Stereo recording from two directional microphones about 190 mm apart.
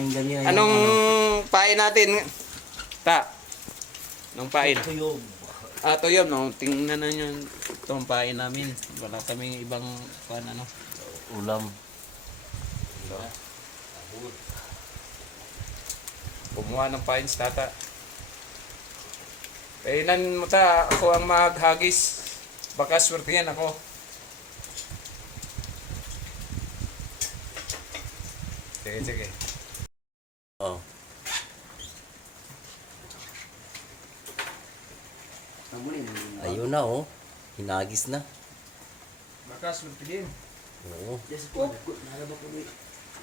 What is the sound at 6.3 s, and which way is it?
Speech, 10° left (ahead or behind).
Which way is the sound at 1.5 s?
20° right (ahead or behind).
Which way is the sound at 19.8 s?
15° left (ahead or behind).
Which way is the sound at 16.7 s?
15° left (ahead or behind).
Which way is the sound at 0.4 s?
20° right (ahead or behind).